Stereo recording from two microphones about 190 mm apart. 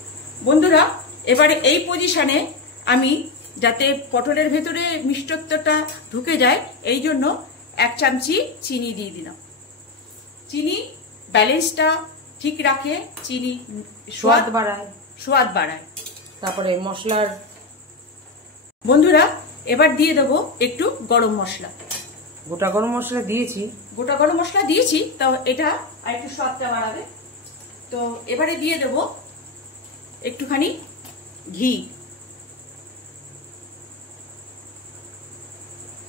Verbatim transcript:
বন্ধুরা এবারে এই পজিশনে আমি যাতে পটলের ভেতরে মিষ্টত্বটা ঢুকে যায় এই জন্য এক চামচি চিনি দিয়ে দিলাম। চিনি ব্যালেন্সটা ঠিক রাখে, চিনি স্বাদ বাড়ায় স্বাদ বাড়ায় তারপরে মশলার। বন্ধুরা এবার দিয়ে দেবো একটু গরম মশলা। গোটা গরম মশলা দিয়েছি গোটা গরম মশলা দিয়েছি তো এটা আর একটু স্বাদটা বাড়াবে। তো এবারে দিয়ে দেবো একটুখানি ঘি।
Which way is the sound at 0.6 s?
65° left (ahead or behind).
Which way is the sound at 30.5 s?
50° left (ahead or behind).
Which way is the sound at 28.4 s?
60° left (ahead or behind).